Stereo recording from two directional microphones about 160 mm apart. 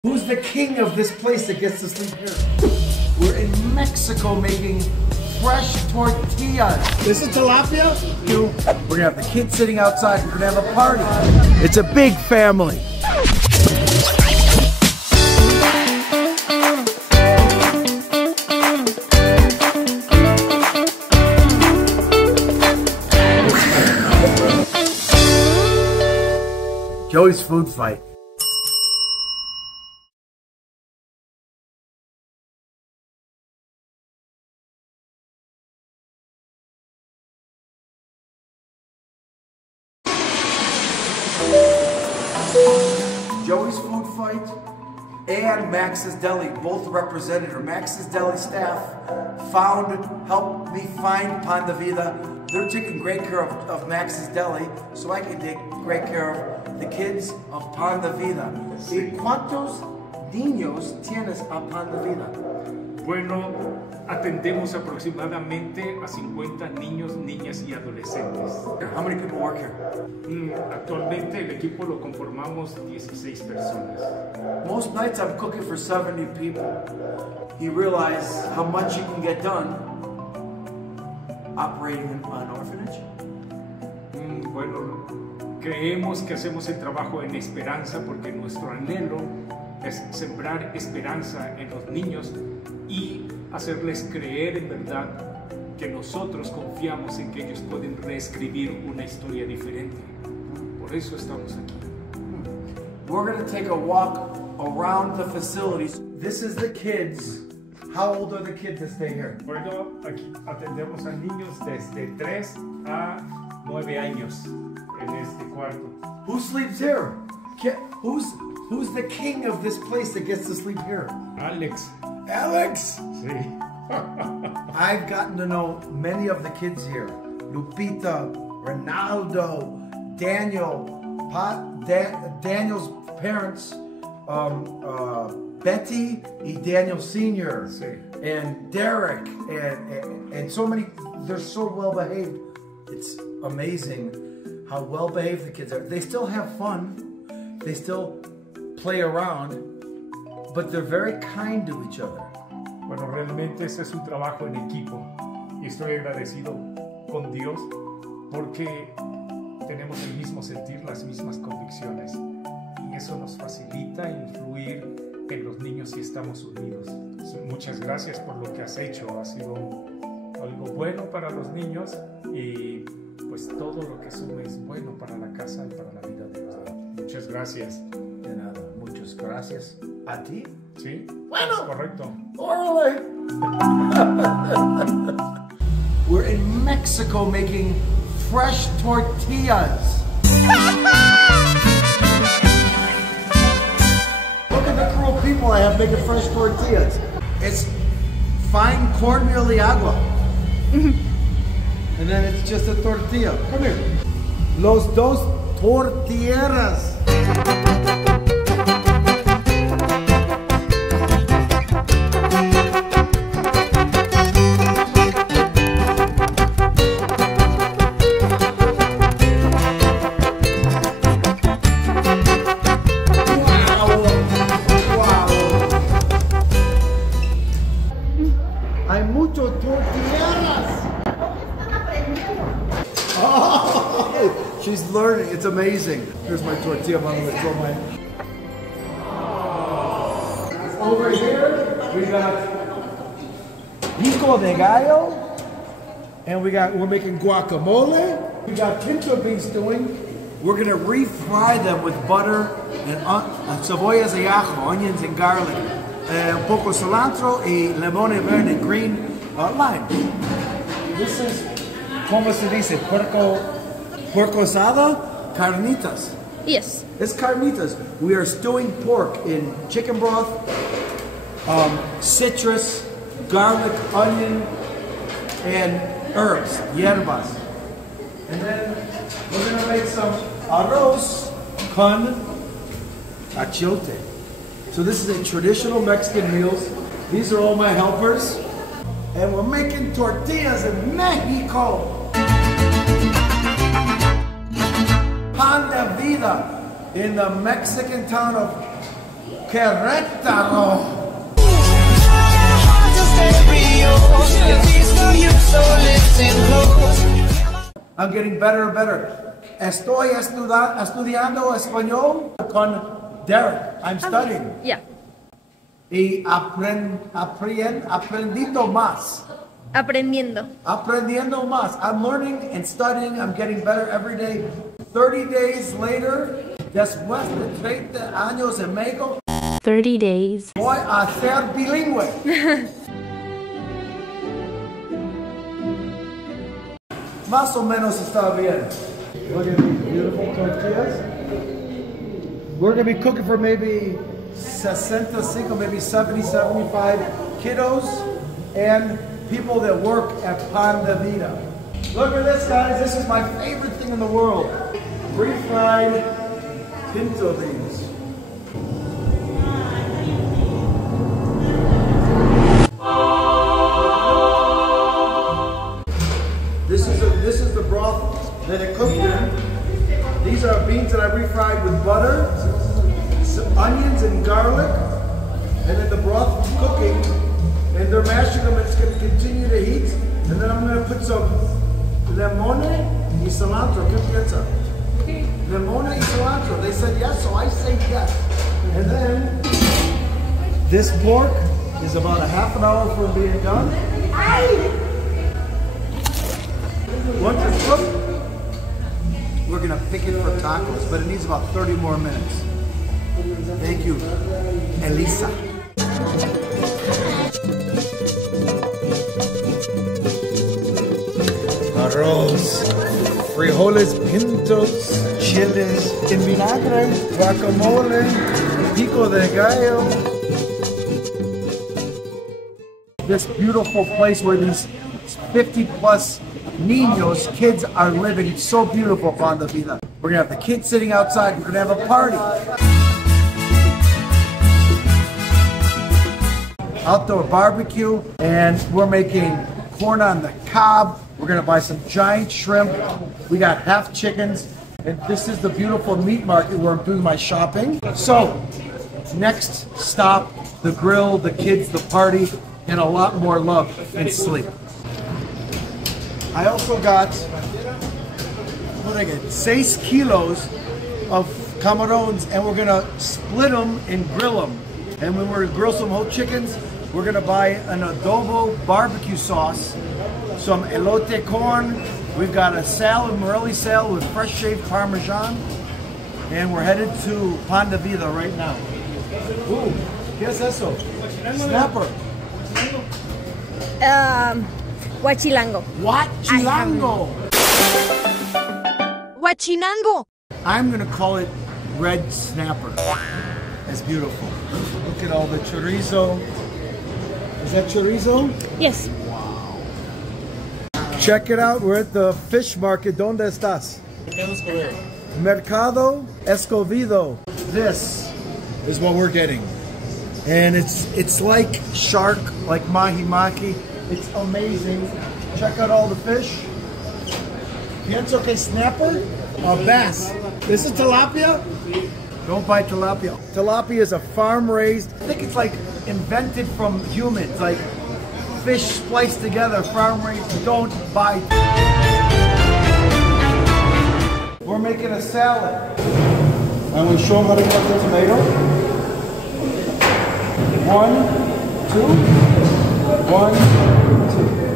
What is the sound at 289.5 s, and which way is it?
Speech, 20° right (ahead or behind).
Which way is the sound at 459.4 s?
10° right (ahead or behind).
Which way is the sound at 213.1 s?
Centre (ahead or behind).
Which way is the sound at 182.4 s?
10° left (ahead or behind).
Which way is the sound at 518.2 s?
50° right (ahead or behind).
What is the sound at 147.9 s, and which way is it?
Speech, 10° left (ahead or behind).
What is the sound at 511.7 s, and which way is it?
A woman's voice, 30° right (ahead or behind).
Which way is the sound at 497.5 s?
40° left (ahead or behind).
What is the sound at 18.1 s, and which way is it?
Music, centre (ahead or behind).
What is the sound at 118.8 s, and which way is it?
Speech, 40° right (ahead or behind).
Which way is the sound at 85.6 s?
Centre (ahead or behind).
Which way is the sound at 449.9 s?
5° right (ahead or behind).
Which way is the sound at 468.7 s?
5° right (ahead or behind).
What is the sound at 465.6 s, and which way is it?
Speech, 10° right (ahead or behind).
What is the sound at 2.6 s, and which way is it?
Speech, centre (ahead or behind).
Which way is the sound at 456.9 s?
30° right (ahead or behind).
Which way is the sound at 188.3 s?
10° right (ahead or behind).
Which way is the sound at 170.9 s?
Centre (ahead or behind).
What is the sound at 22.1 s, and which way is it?
Music, centre (ahead or behind).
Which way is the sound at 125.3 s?
25° right (ahead or behind).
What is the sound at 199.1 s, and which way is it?
Speech, 15° right (ahead or behind).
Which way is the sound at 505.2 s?
15° right (ahead or behind).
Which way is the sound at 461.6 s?
30° right (ahead or behind).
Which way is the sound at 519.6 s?
70° right (ahead or behind).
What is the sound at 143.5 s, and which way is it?
Speech, 15° left (ahead or behind).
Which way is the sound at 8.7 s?
Centre (ahead or behind).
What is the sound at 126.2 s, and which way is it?
Speech, 10° right (ahead or behind).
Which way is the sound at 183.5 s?
Centre (ahead or behind).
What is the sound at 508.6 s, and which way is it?
Speech, 65° right (ahead or behind).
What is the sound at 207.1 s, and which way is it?
Music, centre (ahead or behind).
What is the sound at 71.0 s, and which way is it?
A man's voice, centre (ahead or behind).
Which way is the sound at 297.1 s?
10° right (ahead or behind).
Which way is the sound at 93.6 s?
Centre (ahead or behind).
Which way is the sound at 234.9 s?
15° left (ahead or behind).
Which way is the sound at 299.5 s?
Centre (ahead or behind).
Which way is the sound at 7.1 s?
60° right (ahead or behind).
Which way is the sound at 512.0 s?
15° right (ahead or behind).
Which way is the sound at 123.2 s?
Centre (ahead or behind).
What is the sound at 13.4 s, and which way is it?
Music, centre (ahead or behind).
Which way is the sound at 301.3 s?
Centre (ahead or behind).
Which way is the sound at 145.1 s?
10° left (ahead or behind).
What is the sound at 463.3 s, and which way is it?
Speech, 10° right (ahead or behind).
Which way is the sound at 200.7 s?
5° right (ahead or behind).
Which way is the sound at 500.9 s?
10° right (ahead or behind).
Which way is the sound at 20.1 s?
Centre (ahead or behind).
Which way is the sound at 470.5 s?
10° right (ahead or behind).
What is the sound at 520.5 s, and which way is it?
Speech, 60° right (ahead or behind).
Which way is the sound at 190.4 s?
Centre (ahead or behind).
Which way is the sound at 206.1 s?
5° right (ahead or behind).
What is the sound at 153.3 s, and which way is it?
Speech, 20° right (ahead or behind).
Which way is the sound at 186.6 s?
5° right (ahead or behind).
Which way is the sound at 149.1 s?
Centre (ahead or behind).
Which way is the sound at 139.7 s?
5° left (ahead or behind).